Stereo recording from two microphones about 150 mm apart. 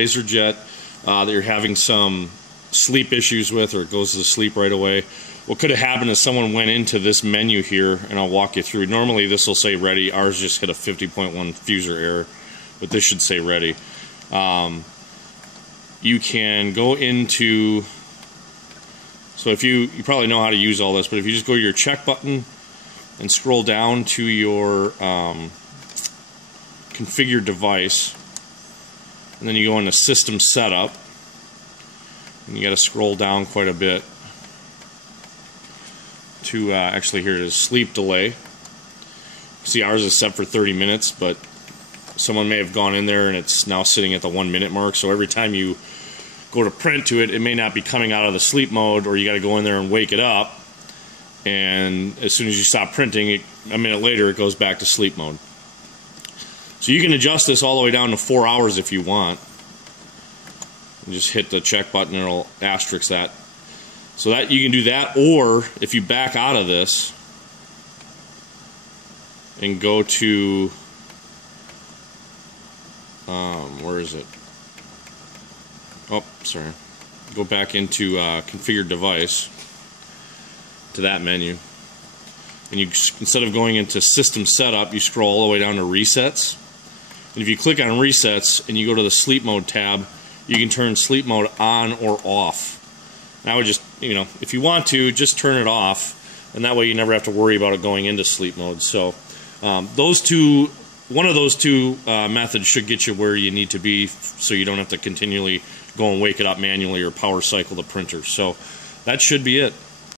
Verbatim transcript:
LaserJet uh, that you're having some sleep issues with, or it goes to sleep right away. What could have happened is someone went into this menu here, and I'll walk you through. Normally this will say ready. Ours just hit a fifty point one fuser error, but this should say ready. Um, you can go into, so if you, you probably know how to use all this, but if you just go to your check button and scroll down to your um, configure device, and then you go into system setup, and you got to scroll down quite a bit to uh, actually, here it is, sleep delay. See, ours is set for thirty minutes, but someone may have gone in there and it's now sitting at the one minute mark, so every time you go to print to it, it may not be coming out of the sleep mode, or you got to go in there and wake it up, and as soon as you stop printing, it, a minute later it goes back to sleep mode. So you can adjust this all the way down to four hours if you want. You just hit the check button and it'll asterisk that. So that you can do that, or if you back out of this and go to um, where is it? Oh, sorry. Go back into uh, configure device to that menu, and you, instead of going into system setup, you scroll all the way down to resets. And if you click on resets and you go to the sleep mode tab, you can turn sleep mode on or off. And I would just, you know, if you want to, just turn it off, and that way you never have to worry about it going into sleep mode. So um, those two, one of those two uh, methods should get you where you need to be, so you don't have to continually go and wake it up manually or power cycle the printer. So that should be it.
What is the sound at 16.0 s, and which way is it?
Speech, 60° left (ahead or behind).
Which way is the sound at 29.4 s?
60° left (ahead or behind).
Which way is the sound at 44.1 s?
55° left (ahead or behind).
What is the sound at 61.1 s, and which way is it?
Speech, 55° left (ahead or behind).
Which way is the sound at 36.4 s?
65° left (ahead or behind).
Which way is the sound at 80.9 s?
65° left (ahead or behind).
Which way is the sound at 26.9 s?
55° left (ahead or behind).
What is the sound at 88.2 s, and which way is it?
Speech, 55° left (ahead or behind).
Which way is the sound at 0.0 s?
60° left (ahead or behind).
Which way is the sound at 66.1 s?
55° left (ahead or behind).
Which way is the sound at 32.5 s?
55° left (ahead or behind).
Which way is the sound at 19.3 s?
55° left (ahead or behind).